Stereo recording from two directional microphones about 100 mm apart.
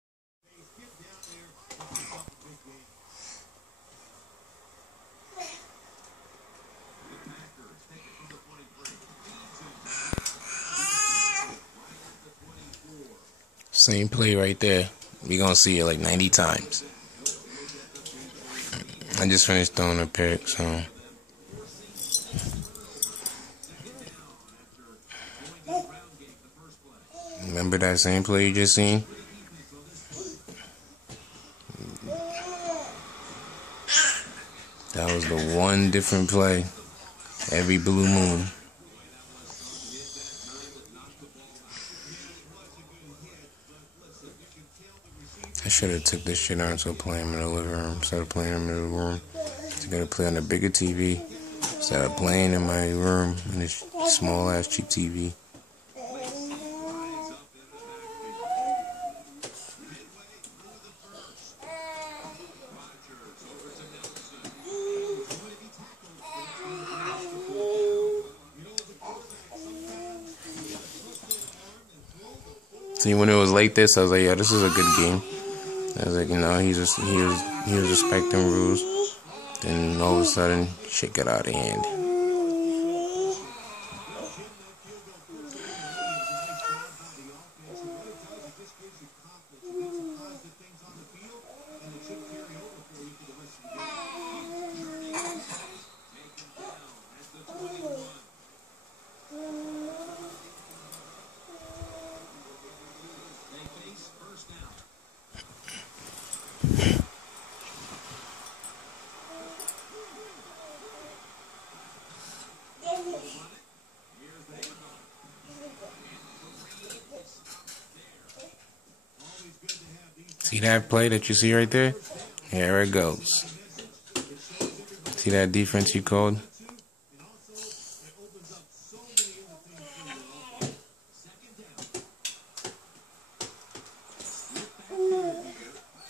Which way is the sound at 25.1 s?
15° left (ahead or behind).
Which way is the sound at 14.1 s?
25° left (ahead or behind).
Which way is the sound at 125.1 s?
15° left (ahead or behind).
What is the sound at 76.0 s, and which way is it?
Speech, 30° left (ahead or behind).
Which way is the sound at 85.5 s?
15° left (ahead or behind).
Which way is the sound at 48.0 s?
30° left (ahead or behind).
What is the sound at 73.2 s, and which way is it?
Speech, centre (ahead or behind).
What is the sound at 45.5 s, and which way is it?
Speech, 30° left (ahead or behind).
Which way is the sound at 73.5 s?
15° left (ahead or behind).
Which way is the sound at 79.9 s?
25° left (ahead or behind).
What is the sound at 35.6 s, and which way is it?
Speech, 20° left (ahead or behind).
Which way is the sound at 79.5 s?
25° left (ahead or behind).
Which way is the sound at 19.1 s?
25° left (ahead or behind).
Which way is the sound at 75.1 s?
15° left (ahead or behind).